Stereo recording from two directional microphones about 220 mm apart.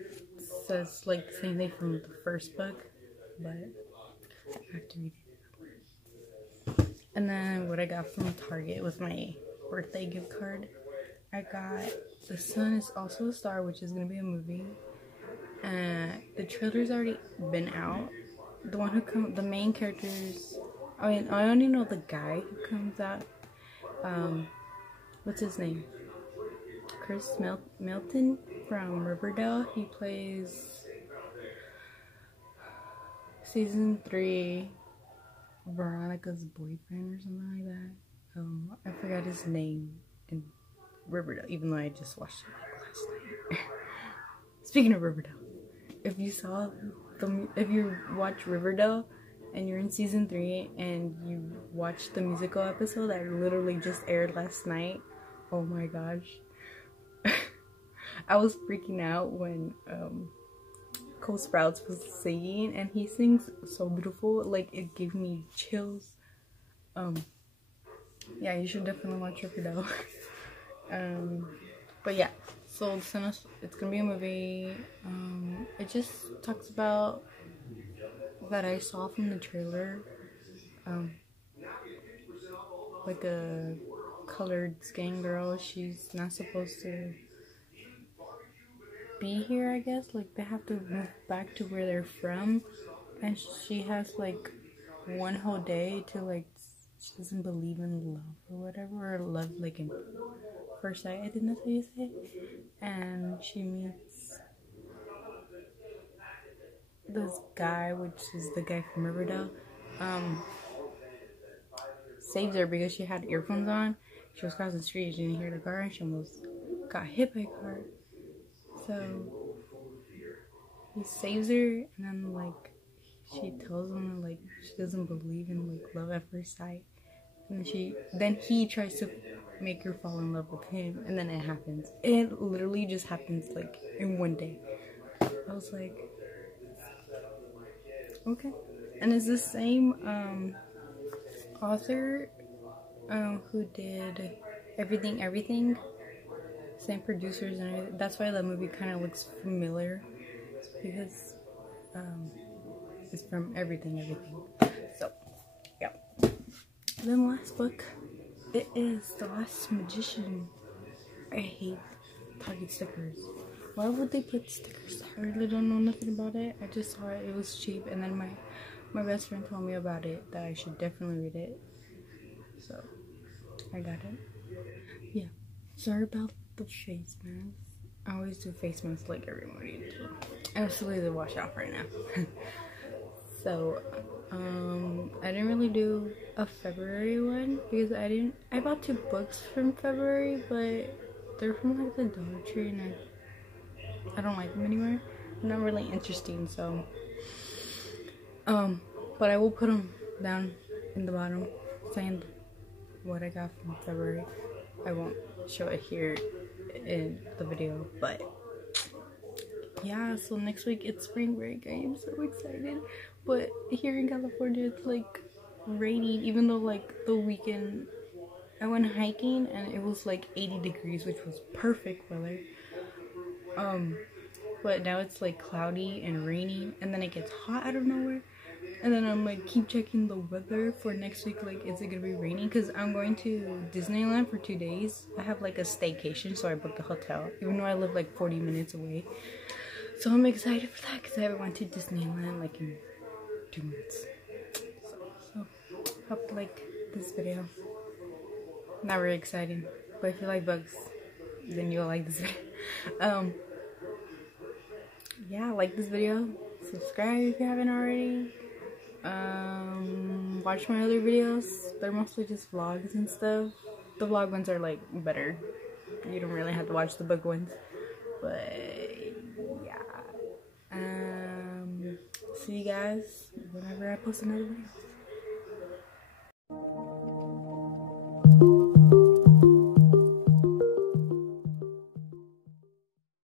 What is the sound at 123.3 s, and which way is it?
Speech, 5° left (ahead or behind).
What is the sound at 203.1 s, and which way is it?
Speech, centre (ahead or behind).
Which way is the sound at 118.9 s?
5° left (ahead or behind).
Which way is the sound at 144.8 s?
5° left (ahead or behind).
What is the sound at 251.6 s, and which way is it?
Speech, 5° left (ahead or behind).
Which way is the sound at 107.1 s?
10° left (ahead or behind).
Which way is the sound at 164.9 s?
20° left (ahead or behind).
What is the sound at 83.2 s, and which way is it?
Speech, 5° left (ahead or behind).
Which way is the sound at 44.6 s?
5° left (ahead or behind).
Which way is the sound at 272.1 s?
5° left (ahead or behind).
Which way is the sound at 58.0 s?
5° left (ahead or behind).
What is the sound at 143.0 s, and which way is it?
Speech, 5° left (ahead or behind).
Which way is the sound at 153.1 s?
5° left (ahead or behind).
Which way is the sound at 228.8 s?
5° left (ahead or behind).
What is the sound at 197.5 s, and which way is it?
Snort, 5° left (ahead or behind).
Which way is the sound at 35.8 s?
5° left (ahead or behind).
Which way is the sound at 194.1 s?
5° left (ahead or behind).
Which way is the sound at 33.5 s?
5° left (ahead or behind).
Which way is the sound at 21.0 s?
5° left (ahead or behind).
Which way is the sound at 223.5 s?
5° left (ahead or behind).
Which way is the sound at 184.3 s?
5° left (ahead or behind).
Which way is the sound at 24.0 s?
5° left (ahead or behind).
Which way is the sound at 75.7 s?
Centre (ahead or behind).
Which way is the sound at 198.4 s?
5° left (ahead or behind).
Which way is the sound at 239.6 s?
Centre (ahead or behind).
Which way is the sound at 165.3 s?
Centre (ahead or behind).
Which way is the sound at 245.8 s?
5° left (ahead or behind).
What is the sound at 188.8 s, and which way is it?
Speech, 5° left (ahead or behind).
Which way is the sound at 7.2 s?
5° right (ahead or behind).